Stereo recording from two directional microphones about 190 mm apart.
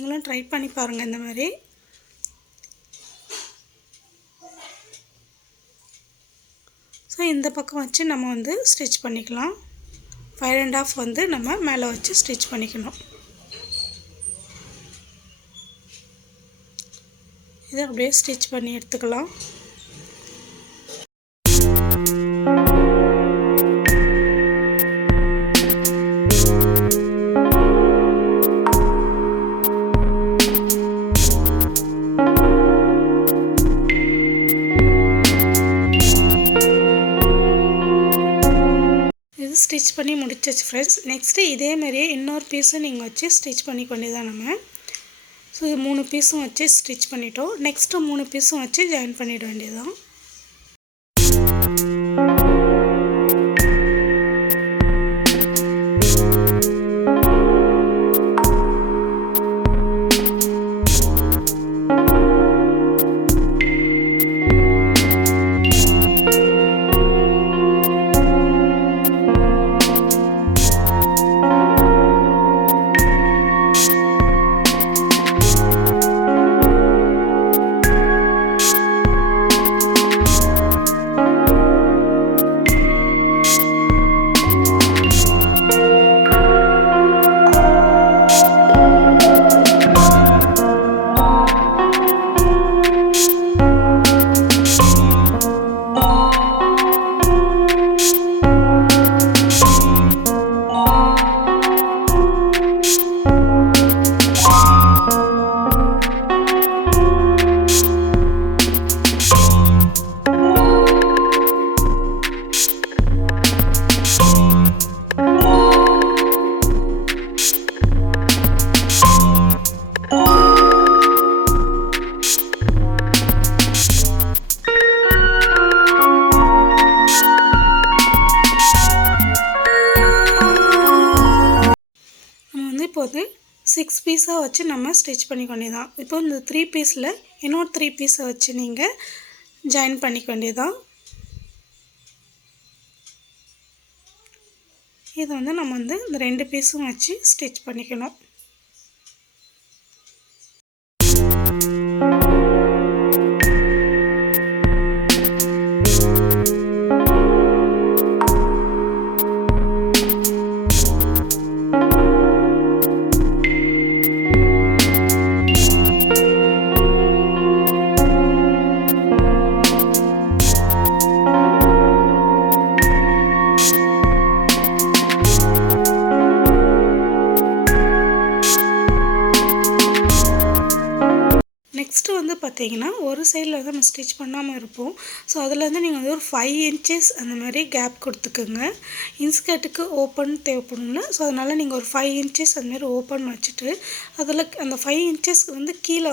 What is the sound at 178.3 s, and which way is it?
Music, centre (ahead or behind).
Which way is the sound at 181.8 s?
5° left (ahead or behind).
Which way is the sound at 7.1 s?
15° left (ahead or behind).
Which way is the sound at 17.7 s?
20° left (ahead or behind).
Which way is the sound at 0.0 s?
15° left (ahead or behind).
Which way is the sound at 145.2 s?
10° left (ahead or behind).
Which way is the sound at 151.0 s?
Centre (ahead or behind).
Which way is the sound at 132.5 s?
5° left (ahead or behind).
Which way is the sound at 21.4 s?
Centre (ahead or behind).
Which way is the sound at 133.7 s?
10° left (ahead or behind).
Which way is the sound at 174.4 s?
Centre (ahead or behind).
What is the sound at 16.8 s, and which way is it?
Scissors, 15° left (ahead or behind).